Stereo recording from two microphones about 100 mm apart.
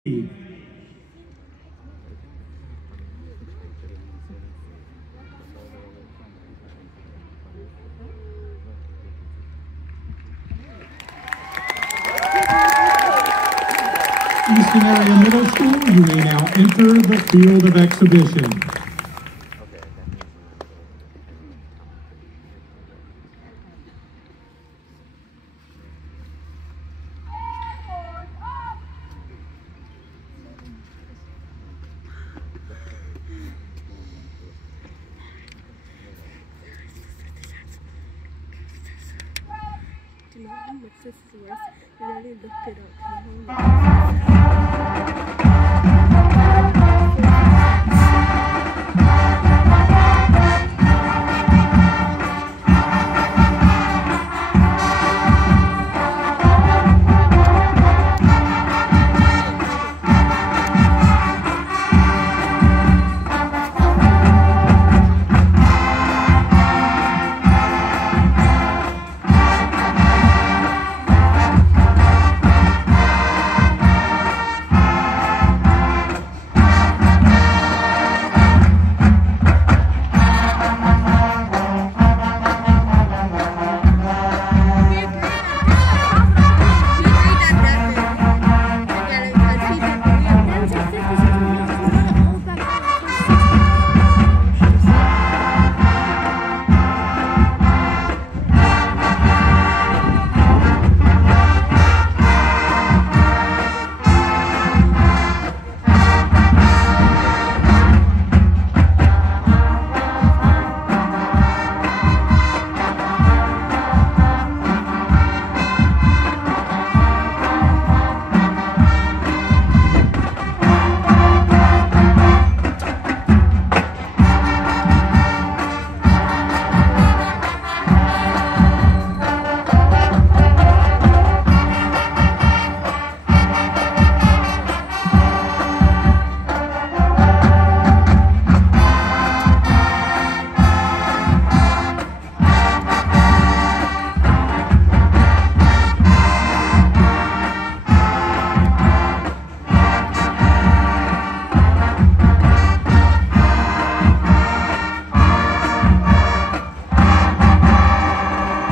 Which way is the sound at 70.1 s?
Centre (ahead or behind).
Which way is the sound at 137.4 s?
5° right (ahead or behind).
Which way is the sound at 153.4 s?
30° right (ahead or behind).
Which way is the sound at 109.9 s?
20° right (ahead or behind).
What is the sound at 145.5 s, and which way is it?
Music, centre (ahead or behind).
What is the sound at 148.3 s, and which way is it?
Music, 20° right (ahead or behind).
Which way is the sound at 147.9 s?
35° right (ahead or behind).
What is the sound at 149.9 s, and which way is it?
Music, centre (ahead or behind).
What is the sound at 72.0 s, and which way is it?
Music, centre (ahead or behind).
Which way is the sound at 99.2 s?
20° right (ahead or behind).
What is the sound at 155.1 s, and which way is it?
Music, centre (ahead or behind).